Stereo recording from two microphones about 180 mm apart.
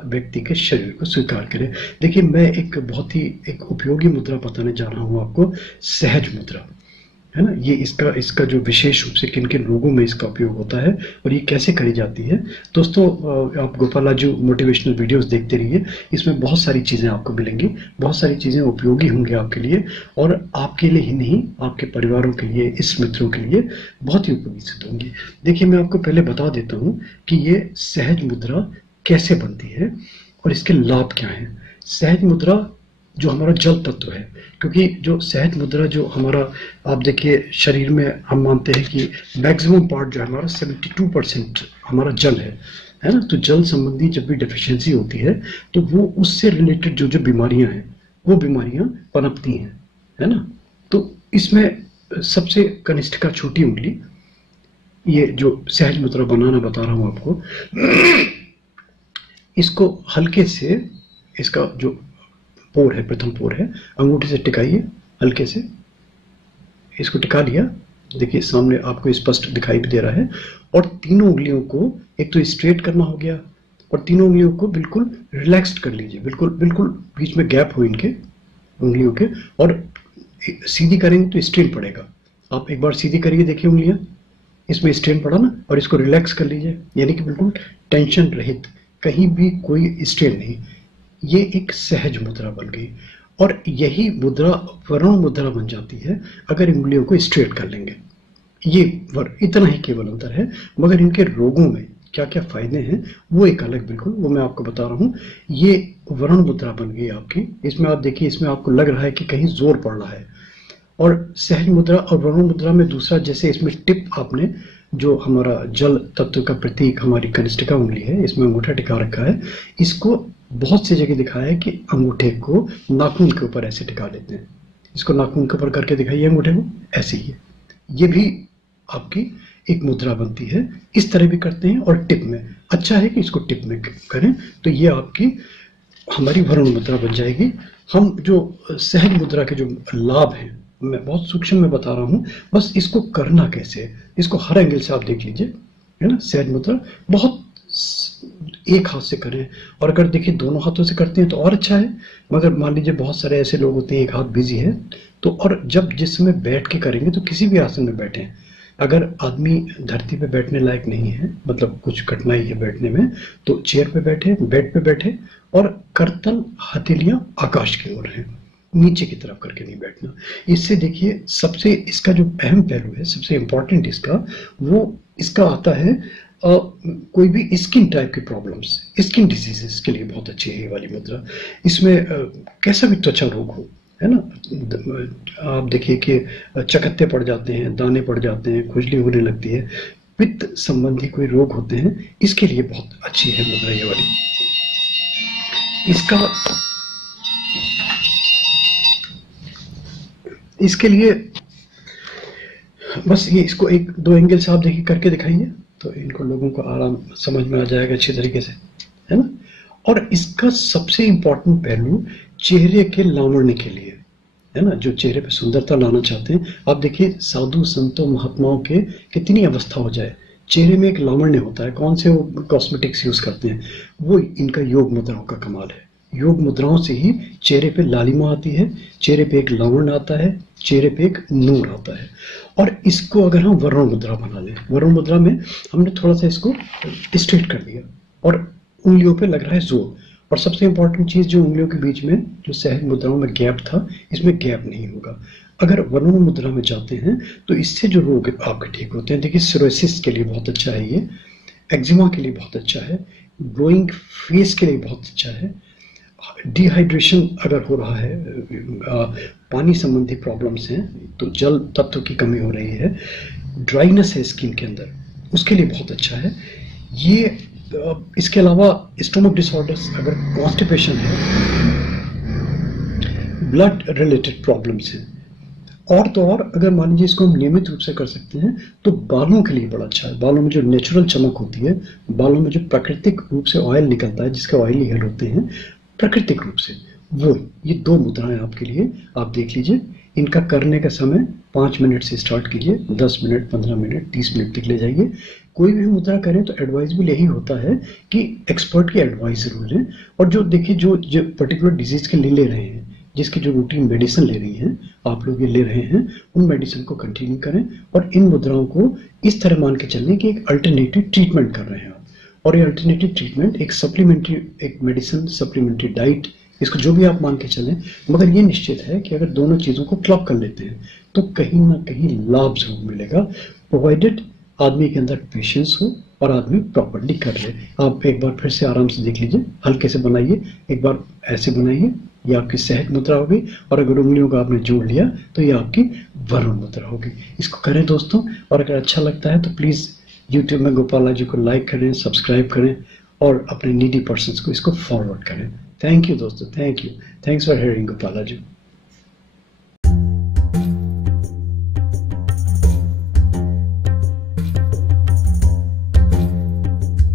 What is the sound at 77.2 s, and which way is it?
Speech, 25° left (ahead or behind).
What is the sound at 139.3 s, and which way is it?
Speech, 30° left (ahead or behind).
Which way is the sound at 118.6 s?
25° left (ahead or behind).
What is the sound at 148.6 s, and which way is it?
Speech, 25° left (ahead or behind).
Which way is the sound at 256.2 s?
30° left (ahead or behind).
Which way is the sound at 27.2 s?
25° left (ahead or behind).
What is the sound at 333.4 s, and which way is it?
A man's voice, 30° left (ahead or behind).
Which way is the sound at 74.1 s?
25° left (ahead or behind).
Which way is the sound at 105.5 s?
25° left (ahead or behind).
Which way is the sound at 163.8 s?
20° left (ahead or behind).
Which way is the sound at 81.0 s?
25° left (ahead or behind).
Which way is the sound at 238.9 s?
35° left (ahead or behind).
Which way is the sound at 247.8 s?
20° left (ahead or behind).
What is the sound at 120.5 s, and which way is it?
Speech, 25° left (ahead or behind).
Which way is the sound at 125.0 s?
30° left (ahead or behind).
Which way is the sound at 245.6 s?
30° left (ahead or behind).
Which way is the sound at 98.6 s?
25° left (ahead or behind).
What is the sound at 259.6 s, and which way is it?
Speech, 35° left (ahead or behind).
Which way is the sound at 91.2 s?
30° left (ahead or behind).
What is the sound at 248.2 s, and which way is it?
Speech, 30° left (ahead or behind).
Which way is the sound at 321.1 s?
30° left (ahead or behind).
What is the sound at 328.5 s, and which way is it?
Speech, 35° left (ahead or behind).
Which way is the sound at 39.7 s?
20° left (ahead or behind).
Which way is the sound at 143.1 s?
25° left (ahead or behind).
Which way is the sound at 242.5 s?
35° left (ahead or behind).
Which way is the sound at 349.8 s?
Centre (ahead or behind).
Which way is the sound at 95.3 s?
30° left (ahead or behind).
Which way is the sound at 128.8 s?
25° left (ahead or behind).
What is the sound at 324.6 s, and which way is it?
Speech, 30° left (ahead or behind).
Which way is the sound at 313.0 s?
30° left (ahead or behind).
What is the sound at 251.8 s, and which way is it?
Speech, 35° left (ahead or behind).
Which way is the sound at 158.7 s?
25° left (ahead or behind).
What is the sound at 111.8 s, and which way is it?
Speech, 30° left (ahead or behind).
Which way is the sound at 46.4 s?
25° left (ahead or behind).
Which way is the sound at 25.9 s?
20° left (ahead or behind).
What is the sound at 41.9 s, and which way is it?
Speech, 25° left (ahead or behind).